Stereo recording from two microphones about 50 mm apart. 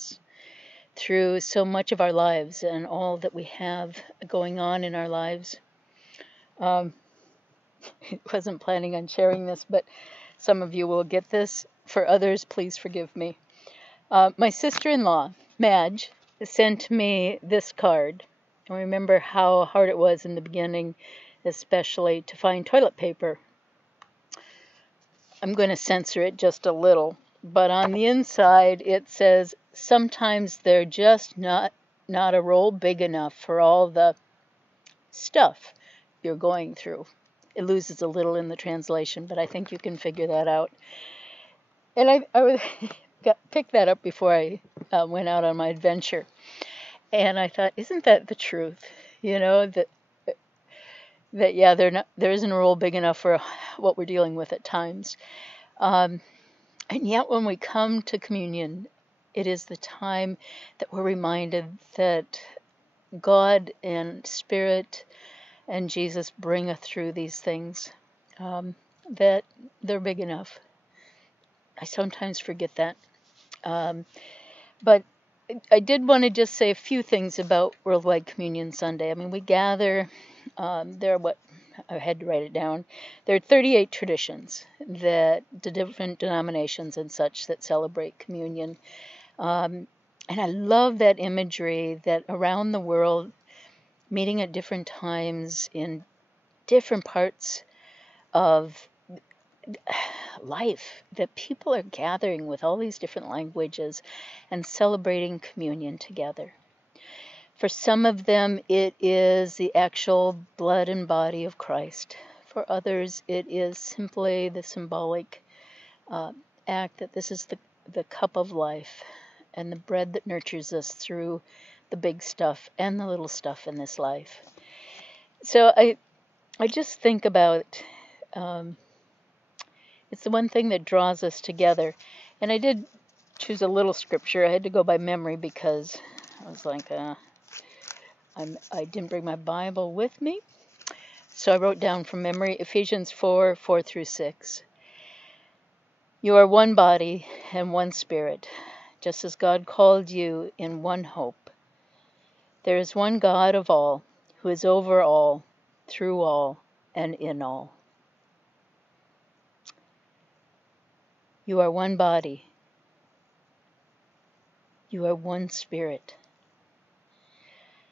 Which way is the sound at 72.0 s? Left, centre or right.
Centre.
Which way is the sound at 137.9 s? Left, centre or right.
Left.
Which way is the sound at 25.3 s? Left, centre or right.
Centre.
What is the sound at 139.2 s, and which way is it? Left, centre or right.
Speech, centre.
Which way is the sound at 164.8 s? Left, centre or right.
Centre.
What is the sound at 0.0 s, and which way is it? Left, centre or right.
Speech, centre.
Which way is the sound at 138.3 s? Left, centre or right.
Left.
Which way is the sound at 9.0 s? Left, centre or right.
Left.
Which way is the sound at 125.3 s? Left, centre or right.
Centre.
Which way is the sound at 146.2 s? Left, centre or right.
Centre.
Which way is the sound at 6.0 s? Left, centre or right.
Centre.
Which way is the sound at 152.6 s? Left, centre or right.
Centre.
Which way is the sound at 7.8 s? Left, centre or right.
Centre.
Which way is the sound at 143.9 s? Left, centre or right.
Centre.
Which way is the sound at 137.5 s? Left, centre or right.
Left.